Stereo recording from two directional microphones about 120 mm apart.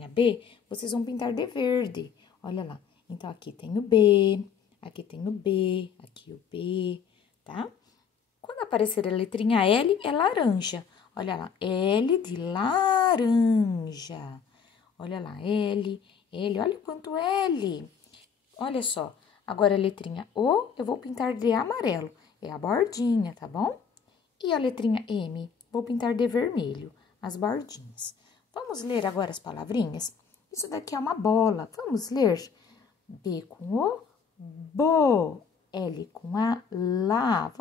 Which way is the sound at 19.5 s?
45° left (ahead or behind).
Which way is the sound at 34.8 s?
25° left (ahead or behind).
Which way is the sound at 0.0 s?
45° left (ahead or behind).